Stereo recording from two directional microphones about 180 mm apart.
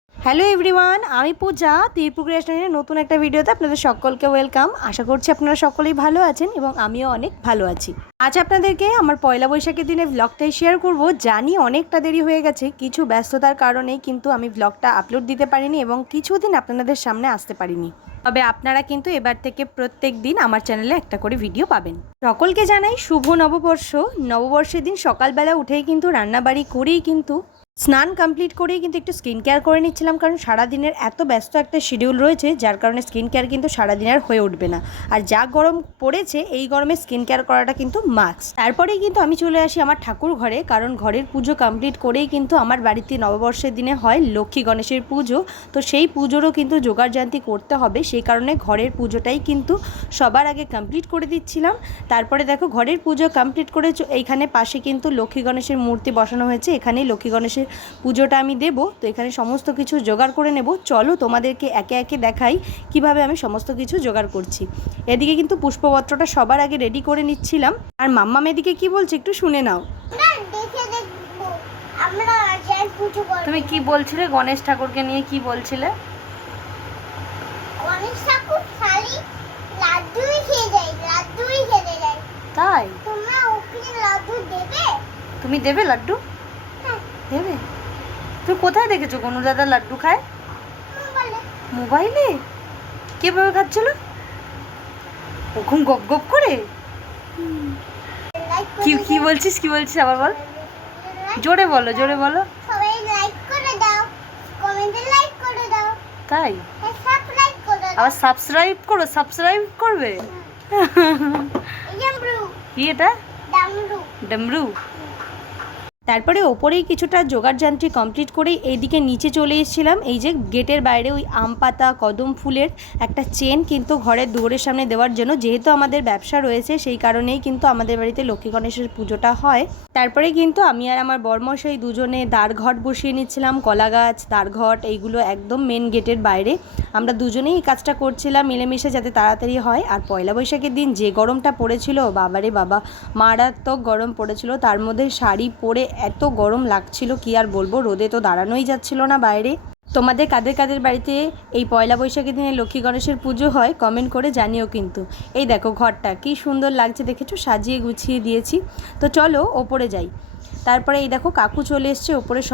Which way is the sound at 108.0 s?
10° right (ahead or behind).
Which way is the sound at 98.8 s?
15° right (ahead or behind).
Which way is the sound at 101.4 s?
15° right (ahead or behind).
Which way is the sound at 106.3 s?
15° right (ahead or behind).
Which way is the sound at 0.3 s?
45° left (ahead or behind).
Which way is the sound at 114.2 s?
10° right (ahead or behind).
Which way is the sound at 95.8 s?
10° right (ahead or behind).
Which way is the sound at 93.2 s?
5° right (ahead or behind).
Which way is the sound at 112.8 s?
10° right (ahead or behind).